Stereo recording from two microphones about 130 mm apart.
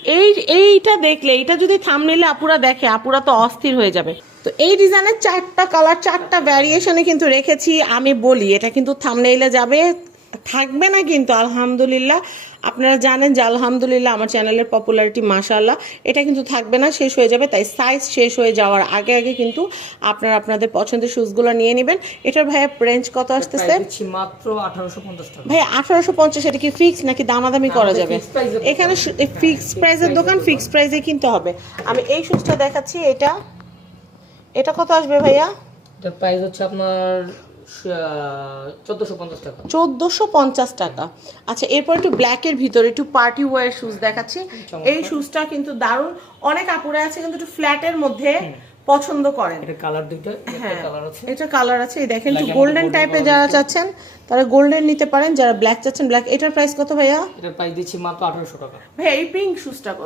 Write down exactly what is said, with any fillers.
এই এইটা দেখলে, এটা যদি থাম্বনেইলে আপুরা দেখে, আপুরা তো অস্থির হয়ে যাবে। তো এই ডিজাইনের চারটা কালার, চারটা ভ্যারিয়েশনে কিন্তু রেখেছি। আমি বলি এটা কিন্তু থাম্বনেইলে যাবে, থাকবে না কিন্তু আলহামদুলিল্লাহ। আপনারা জানেন যে আলহামদুলিল্লাহ আমার চ্যানেলের পপুলারিটি মাশাআল্লাহ, এটা কিন্তু থাকবে না, শেষ হয়ে যাবে। তাই সাইজ শেষ হয়ে যাওয়ার আগে আগে কিন্তু আপনারা আপনাদের পছন্দের শুজগুলো নিয়ে নেবেন। এটার ভাইয়া রেঞ্জ কত আসতেছে? মাত্র আঠারোশো পঞ্চাশ টাকা। ভাই আঠারোশো পঞ্চাশ, এটা কি ফিক্স নাকি দামাদামি করা যাবে? এখানে ফিক্সড প্রাইসের দোকান, ফিক্সড প্রাইসে কিনতে হবে। আমি এই শুজটা দেখাচ্ছি, এটা এটা কত আসবে ভাইয়া? এটা প্রাইস হচ্ছে আপনার চোদ্দোশো পঞ্চাশ টাকা। চোদ্দোশো পঞ্চাশ টাকা। আচ্ছা, এরপর একটু ব্ল্যাকের ভিতরে একটু পার্টি ওয়্যার শুজ দেখাচ্ছি। এই শুজটা কিন্তু দারুণ। অনেক আপুরা আছে কিন্তু একটু ফ্ল্যাটের মধ্যে পছন্দ করেন। এটা কালার দুটো, হ্যাঁ কালার আছে, এটা কালার আছে। এই দেখেন একটু গোল্ডেন টাইপের যারা চাচ্ছেন তারা গোল্ডেন নিতে পারেন, যারা ব্ল্যাক চাচ্ছেন ব্ল্যাক। এটার প্রাইস কত ভাইয়া? এটার প্রাইস দিচ্ছি মাত্র আঠারোশো টাকা। ভাই এই পিঙ্ক শুজটা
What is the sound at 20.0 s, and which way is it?
Speech, 55° right (ahead or behind).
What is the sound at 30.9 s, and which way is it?
A woman's voice, 65° right (ahead or behind).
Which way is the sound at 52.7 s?
20° right (ahead or behind).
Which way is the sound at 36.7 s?
90° left.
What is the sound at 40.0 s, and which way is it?
A woman's voice, 35° right (ahead or behind).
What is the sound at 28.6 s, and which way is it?
A woman's voice, 60° right (ahead or behind).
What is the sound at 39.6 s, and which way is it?
A woman's voice, 25° right (ahead or behind).